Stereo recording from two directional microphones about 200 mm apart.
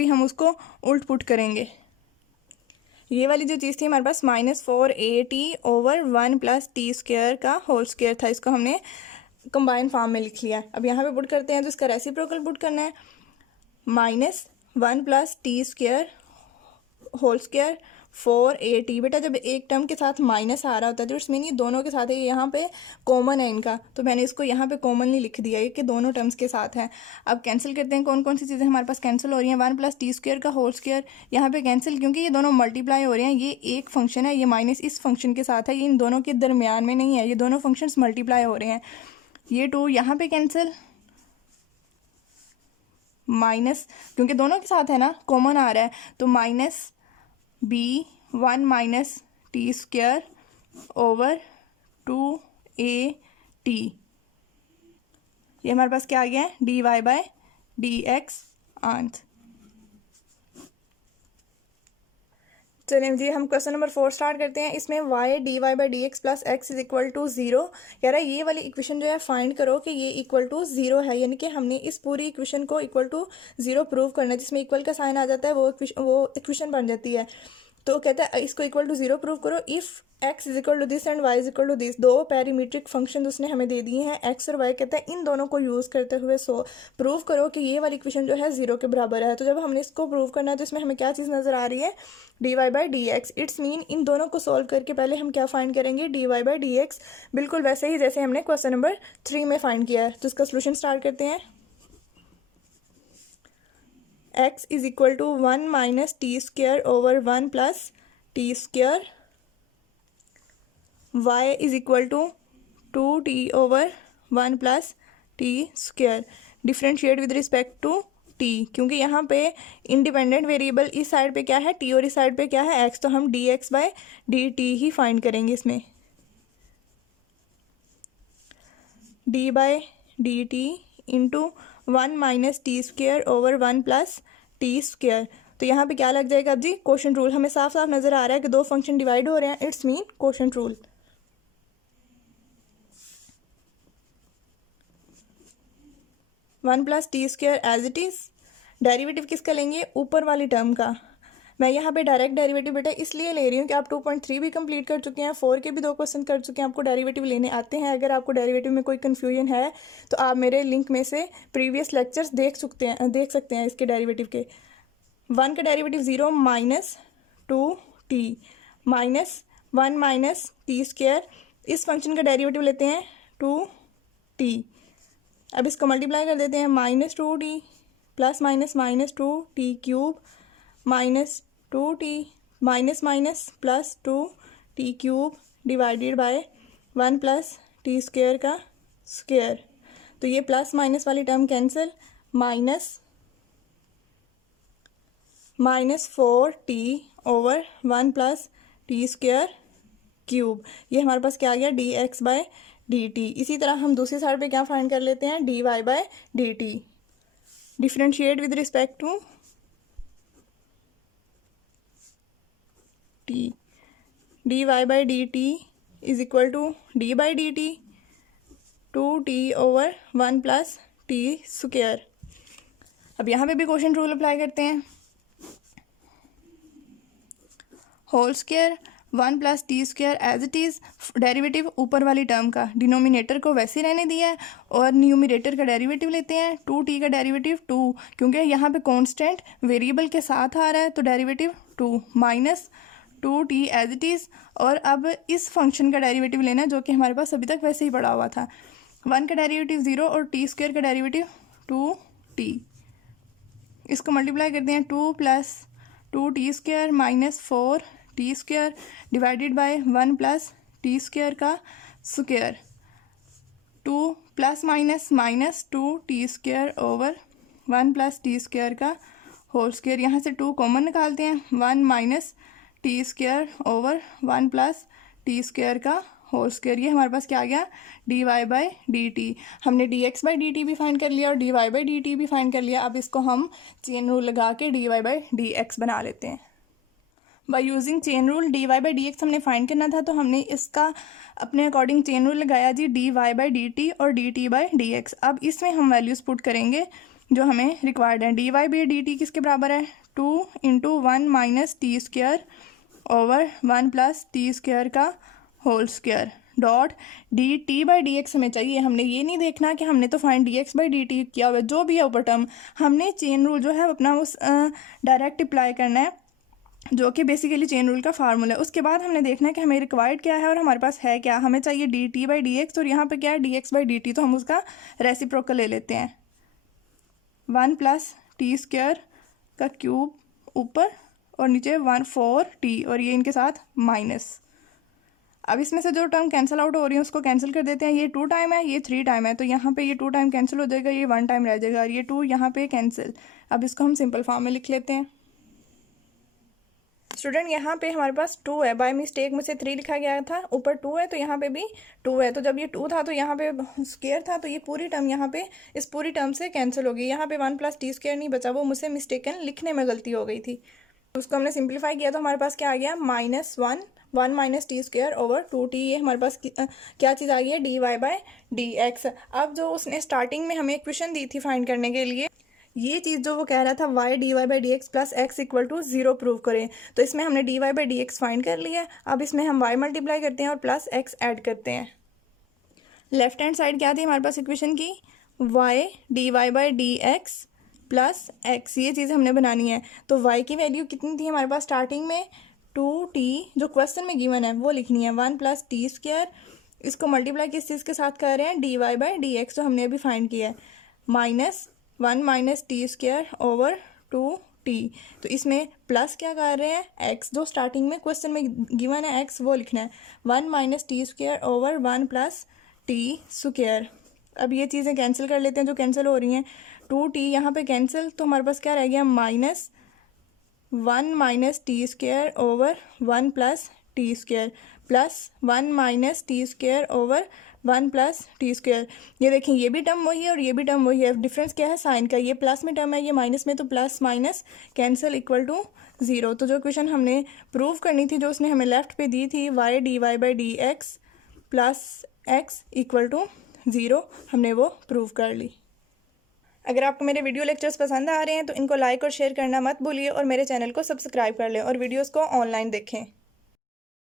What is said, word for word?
हम उसको उल्ट पुट करेंगे। ये वाली जो चीज़ थी हमारे पास minus four A T over one plus T square का होल स्क्वायर था, इसको हमने कंबाइन फॉर्म में लिख लिया। अब यहाँ पे पुट करते हैं तो इसका रेसिप्रोकल पुट करना है, minus one plus T square whole square four A T. बेटा जब एक टर्म के साथ माइनस आ रहा होता है तो इट्स मीन ये दोनों के साथ है, यहाँ पे कॉमन है इनका, तो मैंने इसको यहाँ पे कॉमनली लिख दिया है कि दोनों टर्म्स के साथ है। अब कैंसिल करते हैं, कौन कौन सी चीज़ें हमारे पास कैंसिल हो रही हैं। वन प्लस टी स्क्वायर का होल स्क्वायर यहाँ पे कैंसिल, क्योंकि ये दोनों मल्टीप्लाई हो रहे हैं। ये एक फंक्शन है, ये माइनस इस फंक्शन के साथ है, ये इन दोनों के दरमियान में नहीं है, ये दोनों फंक्शंस मल्टीप्लाई हो रहे हैं। ये टू यहाँ पे कैंसिल, माइनस क्योंकि दोनों के साथ है ना, कॉमन आ रहा है, तो minus B one minus T square over to A T. ये हमारे पास क्या आ गया है, D Y bye D x answer. चलिए जी हम क्वेश्चन नंबर फोर स्टार्ट करते हैं। इसमें y D Y by D x plus x is equal to zero कह रहा है। ये वाली इक्वेशन जो है फाइंड करो कि ये इक्वल टू जीरो है, यानी कि हमने इस पूरी इक्वेशन को इक्वल टू जीरो प्रूव करना है। जिसमें इक्वल का साइन आ जाता है वो वो इक्वेशन बन जाती है। तो कहता है इसको इक्वल टू जीरो प्रूव करो if x is equal to this and y is equal to this. दो पैरीमीट्रिक फंक्शन उसने हमें दे दिए हैं x और y, कहता है इन दोनों को यूज़ करते हुए सो प्रूव करो कि ये वाली इक्वेशन जो है जीरो के बराबर है। तो जब हमने इसको प्रूव करना है तो इसमें हमें क्या चीज़ नज़र आ रही है, D Y by D x. It's mean in दोनों को सोल्व करके पहले हम क्या फाइंड करेंगे, D Y by D x, बिल्कुल वैसे ही जैसे हमने क्वेश्चन नंबर थ्री में फाइंड किया है। तो इसका सोल्यूशन स्टार्ट करते हैं। x is equal to one minus T square over one plus T square, y is equal to to T over one plus T square. Differentiate with respect to t, क्योंकि यहाँ पे independent variable इस side पे क्या है t और इस side पे क्या है x, तो हम D x bye D T ही फाइंड करेंगे। इसमें d bye D T into one minus T square over one plus T square. तो यहाँ पे क्या लग जाएगा अब जी, क्वोशंट रूल। हमें साफ साफ नज़र आ रहा है कि दो फंक्शन डिवाइड हो रहे हैं, it's mean quotient rule. One plus T square as it is, derivative किसका लेंगे, ऊपर वाली टर्म का। मैं यहाँ पे डायरेक्ट डेरिवेटिव बेटा इसलिए ले रही हूँ कि आप टू पॉइंट थ्री भी कंप्लीट कर चुके हैं, फोर के भी दो क्वेश्चन कर चुके हैं, आपको डेरिवेटिव लेने आते हैं। अगर आपको डेरिवेटिव में कोई कन्फ्यूजन है तो आप मेरे लिंक में से प्रीवियस लेक्चर्स देख सकते हैं देख सकते हैं इसके डेरिवेटिव के। वन का derivative zero minus two T minus one minus T square, इस फंक्शन का डेरिवेटिव लेते हैं टू टी। अब इसको मल्टीप्लाई कर देते हैं, minus two T plus minus minus two T cube minus two T minus minus plus two T cube divided by one plus T square का स्क्वायर। तो ये प्लस माइनस वाली term cancel, minus minus four T over one plus T square cube. ये हमारे पास क्या आ गया, D x bye D T. इसी तरह हम दूसरी साइड पे क्या फाइंड कर लेते हैं, D Y bye D T. Differentiate with respect to T, D Y by D T is equal to D by D T to T over one plus T square. अब यहाँ पे भी quotient rule apply करते हैं। Whole square one plus T square as it is, derivative ऊपर वाली term का, denominator को वैसे रहने दिया है और न्यूमरेटर का डेरिवेटिव लेते हैं। टू टी का डेरिवेटिव टू, क्योंकि यहाँ पे कांस्टेंट वेरिएबल के साथ आ रहा है तो derivative two minus two T as it is. और अब इस फंक्शन का डेरिवेटिव लेना है जो कि हमारे पास अभी तक वैसे ही पड़ा हुआ था। वन का डेरिवेटिव ज़ीरो और टी स्क्वायर का डेरिवेटिव टू टी, इसको मल्टीप्लाई करते हैं। Two plus two T square minus four T square divided by one plus T square का square, two plus minus minus two T square over one plus T square का whole square. यहाँ से two common निकालते हैं, one minus T square over one plus T square का whole square. ये हमारे पास क्या आ गया, D Y by D T. हमने D x by D T भी फाइंड कर लिया और D Y by D T भी फाइंड कर लिया। अब इसको हम चेन रूल लगा के D Y by D x बना लेते हैं। By using chain rule D Y by D x हमने फाइंड करना था, तो हमने इसका अपने अकॉर्डिंग चेन रूल लगाया जी, D Y by D T और D T by D x. अब इसमें हम वैल्यूज़ पुट करेंगे जो हमें रिक्वायर्ड है। D Y by D T किसके बराबर है, two into one minus T square over one plus T square का whole square dot D T by D x हमें चाहिए। हमने ये नहीं देखना कि हमने तो find D x by D T किया हुआ है, जो भी है ऊपर टर्म, हमने चेन रूल जो है अपना उस डायरेक्ट अप्लाई करना है, जो कि बेसिकली चेन रूल का फार्मूला है। उसके बाद हमने देखना है कि हमें रिक्वायर्ड क्या है और हमारे पास है क्या। हमें चाहिए D T by D x और यहाँ पे क्या है, D x by D T, तो हम उसका रेसिप्रोकल ले लेते हैं। वन प्लस टी स्क्वायर का क्यूब ऊपर और नीचे वन फोर टी और ये इनके साथ माइनस। अब इसमें से जो टर्म कैंसिल आउट हो रही है उसको कैंसिल कर देते हैं। ये टू टाइम है, ये थ्री टाइम है, तो यहाँ पे ये टू टाइम कैंसिल हो जाएगा, ये वन टाइम रह जाएगा और ये टू यहाँ पे कैंसिल। अब इसको हम सिंपल फॉर्म में लिख लेते हैं। स्टूडेंट यहाँ पे हमारे पास टू है, बाय मिस्टेक मुझसे थ्री लिखा गया था, ऊपर टू है तो यहाँ पे भी टू है। तो जब ये टू था तो यहाँ पे स्क्वायर था, तो ये पूरी टर्म यहाँ पे इस पूरी टर्म से कैंसिल हो गई। यहाँ पे वन प्लस टी स्क्वायर नहीं बचा, वो मुझसे मिस्टेकन लिखने में गलती हो गई थी। उसको हमने सिंप्लीफाई किया तो हमारे पास क्या आ गया, minus one one minus T square over to T. ये हमारे पास क्या चीज़ आ गई है, D Y by D x. अब जो उसने स्टार्टिंग में हमें इक्वेशन दी थी फाइंड करने के लिए, ये चीज़ जो वो कह रहा था Y D Y by D x plus x equal to zero prove करें, तो इसमें हमने D Y by D x find कर लिया है। अब इसमें हम वाई मल्टीप्लाई करते हैं और प्लस एक्स ऐड करते हैं। लेफ्ट हैंड साइड क्या थी हमारे पास इक्वेशन की, Y D Y by D x plus x, ये चीज़ हमने बनानी है। तो वाई की वैल्यू कितनी थी हमारे पास स्टार्टिंग में, टू टी, जो क्वेश्चन में गिवन है वो लिखनी है, वन प्लस टी स्क्वायर, इसको मल्टीप्लाई किस चीज़ के साथ कर रहे हैं, D Y by D x, जो हमने अभी फाइंड किया है, minus one minus T square over to T. तो इसमें प्लस क्या कर रहे हैं, एक्स, जो स्टार्टिंग में क्वेश्चन में गिवन है एक्स वो लिखना है, one minus T square over one plus T square. अब ये चीज़ें कैंसिल कर लेते हैं जो कैंसिल हो रही हैं, टू टी यहाँ पे कैंसिल, तो हमारे पास क्या रह गया, minus one minus T square over one plus T square plus one minus T square over one plus T square. ये देखें ये भी टर्म वही है और ये भी टर्म वही है, डिफरेंस क्या है, साइन का। ये प्लस में टर्म है, ये माइनस में, तो plus minus cancel equal to zero. तो जो क्वेश्चन हमने प्रूव करनी थी, जो उसने हमें लेफ्ट पे दी थी, Y D Y by D x plus x equal to zero, हमने वो प्रूव कर ली। अगर आपको मेरे वीडियो लेक्चर्स पसंद आ रहे हैं तो इनको लाइक और शेयर करना मत भूलिए और मेरे चैनल को सब्सक्राइब कर लें और वीडियोज़ को ऑनलाइन देखें।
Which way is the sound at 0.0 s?
50° left (ahead or behind).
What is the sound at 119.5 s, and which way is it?
A woman's voice, 40° left (ahead or behind).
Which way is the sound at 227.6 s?
50° left (ahead or behind).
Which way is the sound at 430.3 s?
40° left (ahead or behind).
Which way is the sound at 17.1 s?
40° left (ahead or behind).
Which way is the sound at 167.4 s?
35° left (ahead or behind).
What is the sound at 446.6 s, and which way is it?
Speech, centre (ahead or behind).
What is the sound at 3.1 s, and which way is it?
Speech, 30° left (ahead or behind).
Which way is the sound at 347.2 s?
Centre (ahead or behind).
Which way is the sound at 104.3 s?
30° left (ahead or behind).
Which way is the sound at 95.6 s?
20° left (ahead or behind).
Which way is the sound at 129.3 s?
35° left (ahead or behind).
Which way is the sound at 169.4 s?
35° left (ahead or behind).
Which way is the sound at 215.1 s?
40° left (ahead or behind).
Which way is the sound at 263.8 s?
40° left (ahead or behind).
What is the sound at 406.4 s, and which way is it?
Speech, 35° left (ahead or behind).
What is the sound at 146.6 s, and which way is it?
Speech, 35° left (ahead or behind).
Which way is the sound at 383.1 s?
30° left (ahead or behind).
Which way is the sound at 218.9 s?
45° left (ahead or behind).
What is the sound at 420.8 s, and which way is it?
Speech, 40° left (ahead or behind).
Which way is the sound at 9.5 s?
25° left (ahead or behind).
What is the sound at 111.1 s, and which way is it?
A woman's voice, 30° left (ahead or behind).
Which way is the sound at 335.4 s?
40° left (ahead or behind).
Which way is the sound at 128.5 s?
35° left (ahead or behind).